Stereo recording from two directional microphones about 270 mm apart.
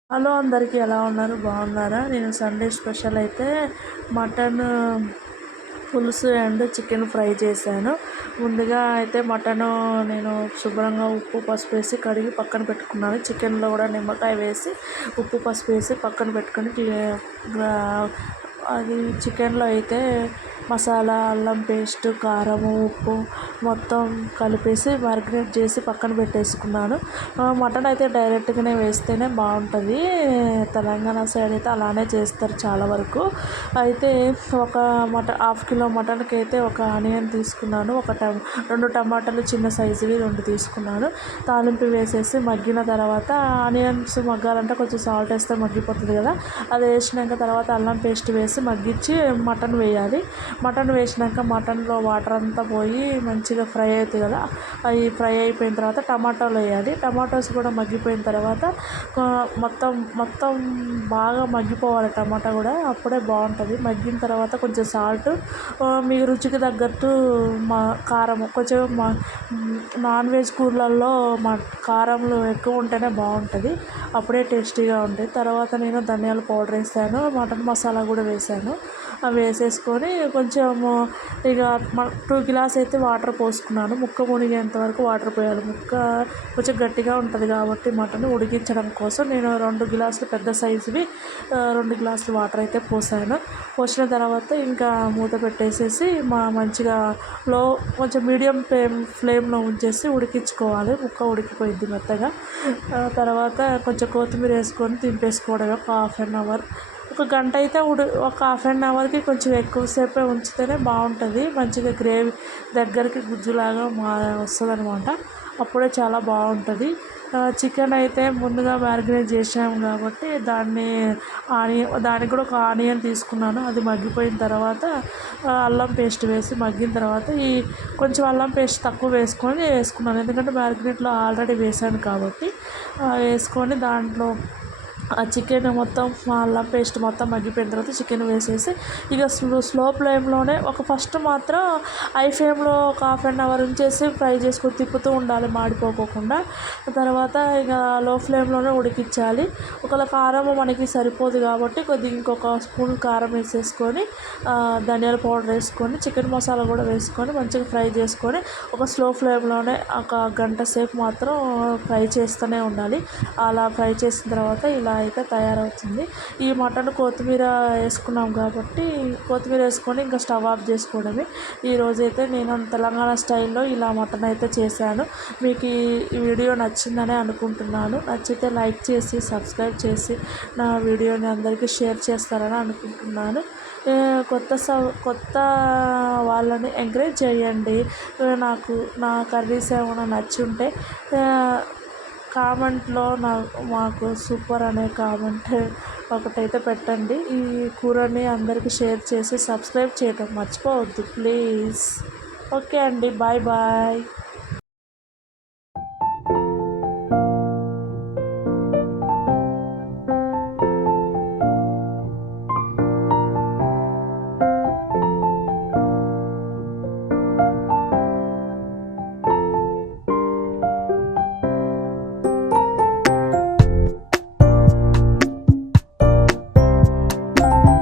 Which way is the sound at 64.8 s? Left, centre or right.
Centre.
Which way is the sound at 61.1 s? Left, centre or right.
Centre.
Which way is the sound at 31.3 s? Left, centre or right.
Centre.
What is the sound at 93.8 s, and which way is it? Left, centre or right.
Speech, centre.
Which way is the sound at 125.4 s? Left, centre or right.
Centre.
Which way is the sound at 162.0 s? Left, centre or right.
Centre.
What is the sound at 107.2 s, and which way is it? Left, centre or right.
Speech, centre.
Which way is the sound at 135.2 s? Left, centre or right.
Centre.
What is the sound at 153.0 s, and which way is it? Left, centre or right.
A woman's voice, centre.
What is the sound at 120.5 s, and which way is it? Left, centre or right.
Speech, centre.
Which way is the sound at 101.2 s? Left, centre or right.
Centre.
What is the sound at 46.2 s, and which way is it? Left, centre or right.
Speech, centre.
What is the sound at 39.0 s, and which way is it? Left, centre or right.
A woman's voice, centre.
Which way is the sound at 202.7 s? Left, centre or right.
Centre.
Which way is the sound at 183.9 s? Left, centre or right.
Centre.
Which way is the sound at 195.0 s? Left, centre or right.
Centre.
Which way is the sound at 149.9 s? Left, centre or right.
Centre.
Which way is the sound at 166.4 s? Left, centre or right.
Centre.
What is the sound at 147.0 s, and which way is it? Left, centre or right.
A woman's voice, centre.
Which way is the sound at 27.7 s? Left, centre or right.
Centre.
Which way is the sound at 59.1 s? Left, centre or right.
Centre.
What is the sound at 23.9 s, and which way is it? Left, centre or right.
A woman's voice, centre.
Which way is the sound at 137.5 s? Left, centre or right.
Centre.